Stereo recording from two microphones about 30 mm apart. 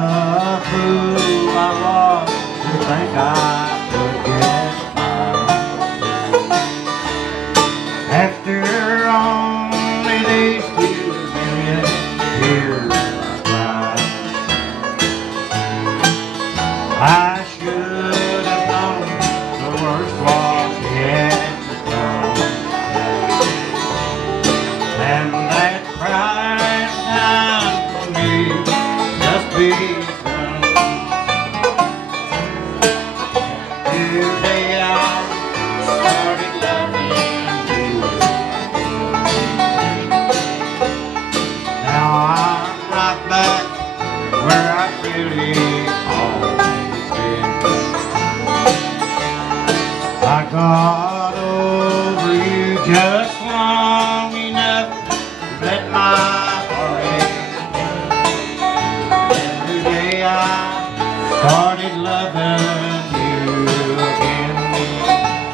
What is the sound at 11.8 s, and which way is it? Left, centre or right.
Music, centre.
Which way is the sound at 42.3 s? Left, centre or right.
Centre.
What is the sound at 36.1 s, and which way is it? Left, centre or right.
Music, left.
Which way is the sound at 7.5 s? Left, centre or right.
Centre.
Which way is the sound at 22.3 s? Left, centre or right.
Centre.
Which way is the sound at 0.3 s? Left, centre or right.
Centre.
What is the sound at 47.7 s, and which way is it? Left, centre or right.
Music, centre.